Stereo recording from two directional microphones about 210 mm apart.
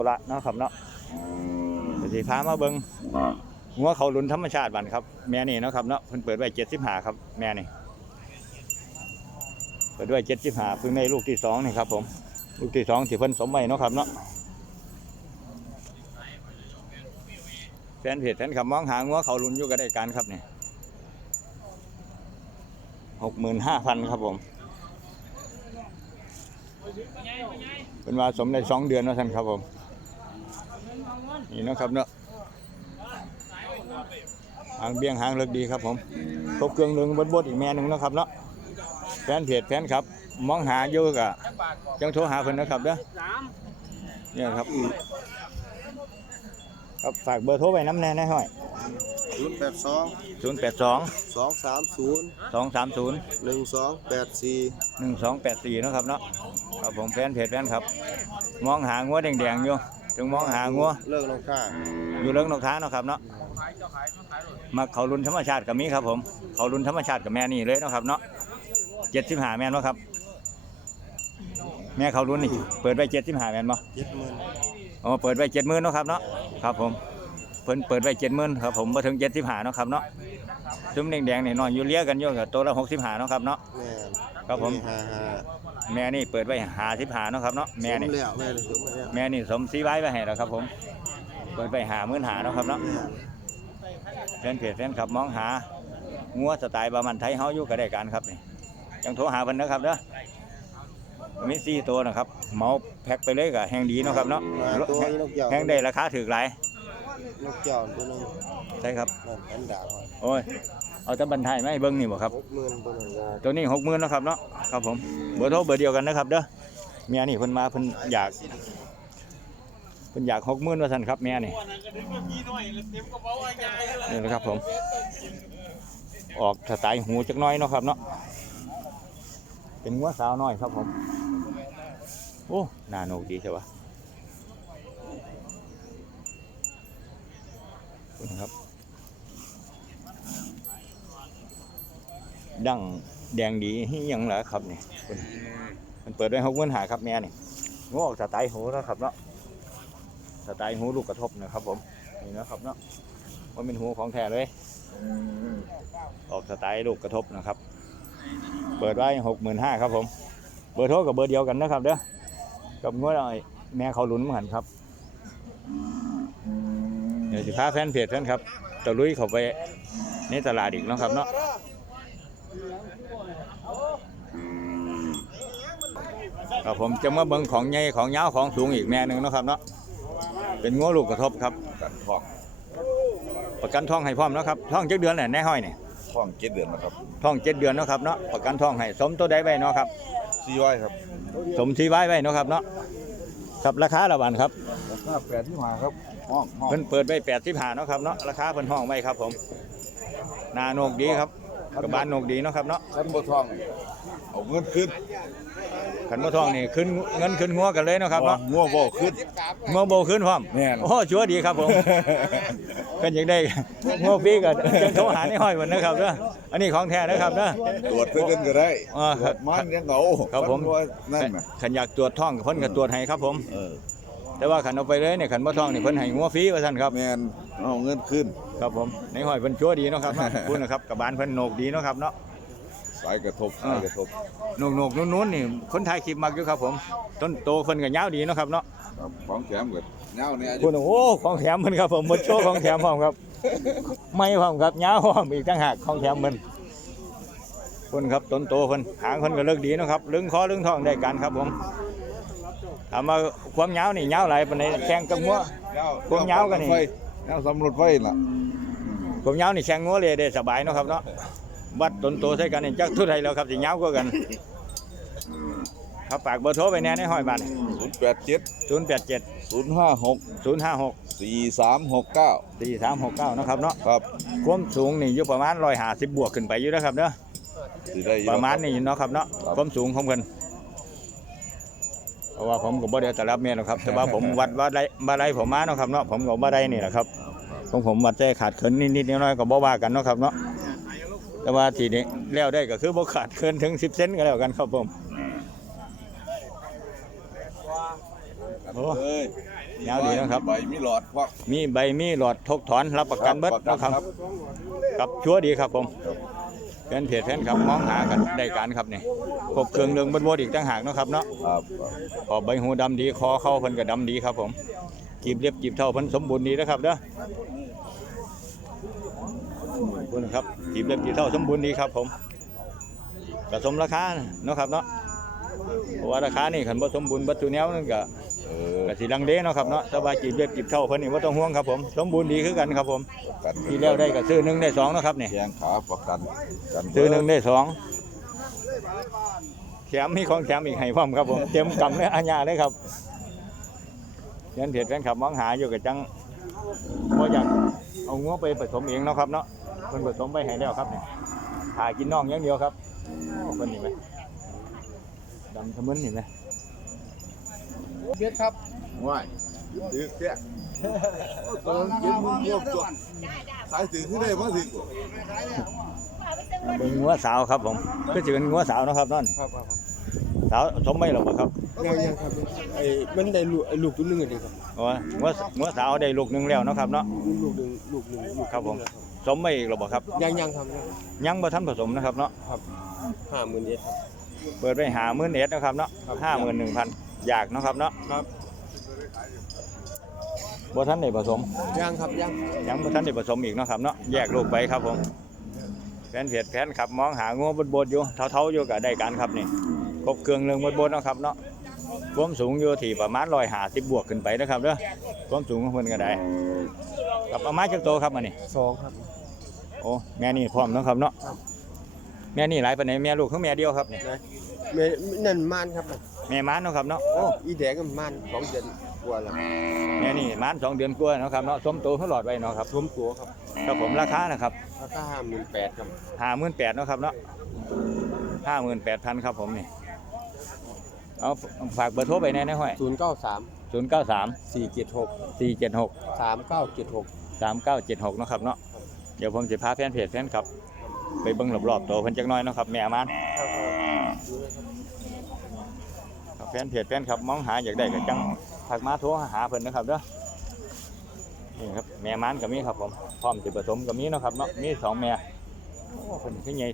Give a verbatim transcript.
ละเนาะครับเนาะสีฟ้ามาเบิ้งงัวเขาลุ้นธรรมชาติบันครับแม่นี่เนาะครับเนาะเพิ่นเปิดไว้เจ็ดสิบห้าครับแม่นี่เปิดไว้เจ็ดสิบห้าเพิ่งได้ลูกที่สองนี่ครับผมลูกที่สองที่เพิ่นสมไว้เนาะครับเนาะแฟนเพจแฟนขับมองหางัวเขาลุ้นอยู่ก็ได้การครับเนี่ยหกหมื่นห้าพันครับผมเป็นว่าสมได้สองเดือนแล้วท่านครับผมนี่นะครับเนาะหางเบี้ยงหางเลิกดีครับผมครบเครื่องหนึ่งบดบดอีกแม่หนึ่งนะครับเนาะแฟนเพจแฟนครับมองหาเยอะกะจังโทรหาเพิ่นนะครับเด้อเนี่ยครับครับฝากเบอร์โทรไว้น้ำแน่นะห้อยศูนย์แปดสองศูนย์แปดสองสองสามศูนย์สองสามศูนย์หนึ่งสองแปดสี่หนึ่งสองแปดสี่นะครับเนาะครับผมแฟนเพจแฟนครับมองหางัวแดงๆอยู่ถึงมองหางัวเลิกนกท่าอยู่เลิกนกท่าเนาะครับเนาะมาเขาลุ้นธรรมชาติกับมีครับผมเขาลุ้นธรรมชาติกับแม่นี่เลยเนาะครับเนาะเจ็ดสิบห้าแม่นวะครับแม่เขาลุ้นนี่เปิดไว้เจ็ดสิบห้าแม่นบ่เจ็ดหมื่นอ๋อเปิดไว้เจ็ดหมื่นเนาะครับเนาะครับผมเพิ่นเปิดไว้เจ็ดหมื่นครับผมมาถึงเจ็ดสิบห้าเนาะครับเนาะซุ้มแดงๆนี่นอนอยู่เลี้ยกันเยอะกับตัวละหกสิบห้าเนาะครับเนาะครับผมแม่นี่เปิดไว้ห้าสิบห้าเนาะครับเนาะแม่นี่แม่นี่สมซีไว้ไว้ให้แล้วครับผมเปิดไว้หาหมื่นหาเนาะครับเนาะแฟนเพจแฟนขับมองหางัวสไตล์บามันไทยเฮาอยู่ก็ได้การครับนี่ยังโทรหาเพิ่นนะครับเด้อมีสี่ตัวนะครับเมาแพ็คไปเลยกับแห้งดีเนาะครับเนาะแห้งได้ราคาถูกหลายนกเจ้าตัวนึงใช่ครับโอ้ยเอาตะบันไทยไม่เบิ้งนี่บ่ครับตัวนี้หกหมื่นเนาะครับเนาะครับผมเบอร์โทรเบอร์เดียวกันนะครับเด้อเมียนี่เพิ่นมาเพิ่นอยากเพิ่นอยากหกหมื่นว่าซั่นครับเมียนี่นี่นะครับผมออกสไตล์หูจักน้อยเนาะครับเนาะเป็นงัวสาวน้อยครับผมโอ้น่าโนกดีใช่ปะครับดังแดงดียังเหรอครับนี่มันเปิดด้วยหกหมื่นหาครับแม่นี่งัวออกสไตล์หูนะครับเนาะสไตล์หูลูกกระทบนะครับผมนี่นะครับเนาะว่าเป็นหูของแท้เลยออกสไตล์ลูกกระทบนะครับเปิดไว้หกหมื่นห้าครับผมเบอร์โทรกับเบอร์เดียวกันนะครับเด้อกับงัวอะไรแม่เขาลุ้นเหมือนครับเดี๋ยวสิพาแฟนเพจแฟนครับตะลุยเข้าไปในตลาดอีกนะครับเนาะครับผมจะมาเบิ่งของใหญ่ของยาวของสูงอีกแม่หนึ่งนะครับเนาะเป็นงัวลูกกระทบครับประกันทองให้พร้อมนะครับทองเจ็ดเดือนแหละแน่ห้อยเนี่ยทองเจ็ดเดือนนะครับทองเจ็ดเดือนนะครับเนาะประกันทองให้สมตัวใดไว้เนาะครับซีไว้ครับสมซีไว้ไว้เนาะครับเนาะครับราคาละบาทครับราคาแปดที่ห้าครับห้องเพิ่นเปิดไว้แปดที่ห้าเนาะครับเนาะราคาเพิ่นห้องไว้ครับผมนาโนกดีครับกระบาลโนกดีเนาะครับเนาะขันบ่ทองเอาเงินขึ้นขันบ่ทองนี่ขึ้นเงินขึ้นงัวกันเลยเนาะครับเนาะงัวโบขึ้นงัวโบขึ้นพร้อมโอ้ชัวร์ดีครับผมกันยังได้งัวปีกันโทรหาในห้อยเหมือนนะครับเนาะอันนี้ของแท้นะครับเนาะตรวจเพื่อนก็ได้อ๋อมันยังเหงาครับผมนั่นขันอยากตรวจท้องกับเพิ่นก็ตรวจให้ครับผมแต่ว่าขันเอาไปเลยเนี่ยขันบ่ทองนี่เพิ่นให้งัวฟรีว่าซั่นครับแม่นเอาเงินขึ้นครับผมในห้อยเพิ่นชัวร์ดีเนาะครับคุณนะครับกับบานเพิ่นโหนกดีเนาะครับเนาะ สายกระทบสายกระทบโหนกโหนกนู้นๆนี่คนถ่ายคลิปมักอยู่ครับผมต้นโตคนกับยาวดีเนาะครับเนาะของแถมกับยาวเนี่ยคุณโอ้ของแถมมันครับผมหมดโชว์ของแถมพร้อมครับไม่พร้อมครับยาวพร้อมอีกต่างหากของแถมมันคนครับต้นโตคนหางคนก็เลิกดีนะครับลึงคอลึงท้องได้กันครับผมถามว่าความยาวนี่ยาวไหลเป็นในแข่งกับงัวความยาวกันนี่ยาวสำรวจไฟล่ะความยาวนี่แข่งงัวเลยได้สบายเนาะครับเนาะวัดต้นโตใช้กันนี่จักทุกไทยแล้วครับสิยาวกว่ากันครับฝากเบอร์โทรไปแน่ในห้อยบ้านศูนย์แปดเจ็ดศูนย์แปดเจ็ดศูนย์ห้าหกศูนย์ห้าหกสี่สามหกเก้าสี่สามหกเก้านะครับเนาะครับความสูงนี่อยู่ประมาณร้อยห้าสิบบวกขึ้นไปอยู่นะครับเนาะประมาณนี้เนาะครับเนาะความสูงของเพิ่นเพราะว่าผมก็บ่ได้แต่รับเมียนะครับแต่ว่าผมวัดว่าได้บ่ได้ผมมาเนาะครับเนาะผมก็บ่ได้นี่แหละครับของผมวัดใจขาดเขินนิดๆน้อยๆก็บ่ว่ากันเนาะครับเนาะแต่ว่าทีนี้แล้วได้ก็คือบ่ขาดเขินถึงสิบเซนก็แล้วกันครับผมโอ้ยาวดีนะครับใบมีหลอดมีใบมีหลอดทกถอนรับประกันเบิดนะครับกับชัวร์ดีครับผมแฟนเพจแฟนครับมองหากันได้การครับนี่ครบเครื่องเรื่องบนวัวอีกต่างหากนะครับเนาะขอใบหูดำดีคอเข้าเพิ่นก็ดำดีครับผมจีบเล็บจีบเท่าเพิ่นสมบูรณ์ดีนะครับเด้อคุณครับจีบเล็บจีบเท่าสมบูรณ์ดีครับผมกระสมราคาเนาะครับเนาะเพราะว่าราคานี่ขันบ่สมบูรณ์บัตรแนวนั่นก็กระสีลังเด้เนาะครับเนาะแต่ว่าจีบเล็บจีบเท่าเพิ่นนี่ว่าต้องห่วงครับผมสมบูรณ์ดีคือกันครับผมที่แล้วได้ก็ซื้อหนึ่งได้สองนะครับนี่แขนขาประกันซื้อหนึ่งได้สองแถมมีของแถมอีกให้พร้อมครับผมเต็มกำเลยอาญาเลยครับยันเพจแฟนคลับมองหาอยู่กับจังบ่อยากเอางัวไปผสมเองเนาะครับเนาะเพิ่นผสมไปให้แล้วครับนี่หากินน่องอย่างเดียวครับเพิ่นนี่ไหมดำทะมึนเห็นไหมเบียดครับว้ายถือแค่ตอนกินมึงรวบตัวสายถือขึ้นได้มั้งสิเป็นงัวสาวครับผมก็จะเป็นงัวสาวนะครับนั่นสาวสมไม่หรอกครับยังยังครับไอ้มันได้ลูกตัวนึงเลยครับอ๋องัวงัวสาวได้ลูกนึงแล้วนะครับเนาะลูกนึงลูกนึงลูกครับผมสมไม่อีกหรอกครับยังยังครับยังบ่ทันผสมนะครับเนาะครับห้าหมื่นเอ็ดเปิดไปหาหมื่นเอ็ดนะครับเนาะห้าหมื่นหนึ่งพันอยากนะครับเนาะครับบ่ทันได้ผสมยังครับยังยังบ่ทันได้ผสมอีกนะครับเนาะแยกลูกไปครับผมแฟนเพจแฟนขับมองหางัวบดๆอยู่เท่าๆอยู่กับได้การครับนี่ครบเครื่องเรื่องบดๆนะครับเนาะความสูงอยู่ที่ประมาณร้อยห้าสิบบวกขึ้นไปนะครับเด้อความสูงของเพิ่นก็ได้กับประมาณจักโตครับอันนี้สองครับโอ้แม่นี่พร้อมนะครับเนาะแม่นี่หลายปานไหนแม่ลูกเขาแม่เดียวครับนี่แม่นั่นม่านครับแม่ม่านนะครับเนาะโอ้อีแดงก็ม่านสองเดือนกว่าแล้วแม่นี่ม่านสองเดือนกว่านะครับเนาะสมโตเขาหลอดไว้เนาะครับสมตัวครับครับผมราคานะครับราคาห้าหมื่นแปดครับห้าหมื่นแปดเนาะครับเนาะห้าหมื่นแปดพันครับผมนี่เอาฝากเบอร์โทรไปแน่นะห้อยศูนย์เก้าสามศูนย์เก้าสามสี่เจ็ดหกสี่เจ็ดหกสามเก้าเจ็ดหกสามเก้าเจ็ดหกนะครับเนาะเดี๋ยวผมจะพาแฟนเพจแฟนครับไปเบิ้งรอบๆตัวเพิ่นจักน้อยนะครับแม่มันแฟนเพจแฟนครับมองหาอยากได้ก็จังถักมาโทรหาเพิ่นนะครับเด้อนี่ครับแม่มันก็มีครับผมพร้อมสิผสมก็มีนะครับเนาะมีสองแม่โอ้เพิ่นคือใหญ่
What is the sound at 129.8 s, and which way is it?
Speech, 20° right (ahead or behind).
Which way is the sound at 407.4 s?
5° right (ahead or behind).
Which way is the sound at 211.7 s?
40° left (ahead or behind).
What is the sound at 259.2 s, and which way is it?
A man's voice, 10° left (ahead or behind).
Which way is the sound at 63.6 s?
65° right (ahead or behind).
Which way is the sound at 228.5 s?
15° right (ahead or behind).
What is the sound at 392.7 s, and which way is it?
Speech, 10° left (ahead or behind).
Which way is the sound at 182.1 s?
40° right (ahead or behind).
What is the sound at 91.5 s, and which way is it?
Speech, 5° right (ahead or behind).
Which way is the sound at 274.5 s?
15° left (ahead or behind).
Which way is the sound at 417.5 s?
15° left (ahead or behind).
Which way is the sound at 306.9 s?
5° right (ahead or behind).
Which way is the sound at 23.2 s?
10° right (ahead or behind).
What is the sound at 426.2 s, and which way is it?
Speech, 5° right (ahead or behind).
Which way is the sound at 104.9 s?
35° right (ahead or behind).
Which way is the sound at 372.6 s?
40° left (ahead or behind).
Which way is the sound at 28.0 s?
5° right (ahead or behind).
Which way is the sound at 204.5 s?
45° left (ahead or behind).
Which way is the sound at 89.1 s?
5° right (ahead or behind).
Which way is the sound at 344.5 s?
5° left (ahead or behind).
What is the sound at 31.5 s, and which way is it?
Speech, 5° right (ahead or behind).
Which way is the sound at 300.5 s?
40° left (ahead or behind).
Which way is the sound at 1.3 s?
35° left (ahead or behind).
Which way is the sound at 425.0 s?
25° left (ahead or behind).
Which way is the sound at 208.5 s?
45° left (ahead or behind).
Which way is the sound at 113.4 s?
10° left (ahead or behind).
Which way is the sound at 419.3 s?
45° left (ahead or behind).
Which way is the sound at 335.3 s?
35° left (ahead or behind).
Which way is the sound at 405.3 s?
10° right (ahead or behind).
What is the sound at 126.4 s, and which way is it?
Speech, centre (ahead or behind).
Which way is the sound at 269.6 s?
35° right (ahead or behind).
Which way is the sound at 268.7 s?
5° right (ahead or behind).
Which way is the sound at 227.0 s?
25° left (ahead or behind).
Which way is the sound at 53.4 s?
40° right (ahead or behind).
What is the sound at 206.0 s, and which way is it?
A man's voice, centre (ahead or behind).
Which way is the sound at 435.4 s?
5° left (ahead or behind).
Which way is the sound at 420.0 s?
10° right (ahead or behind).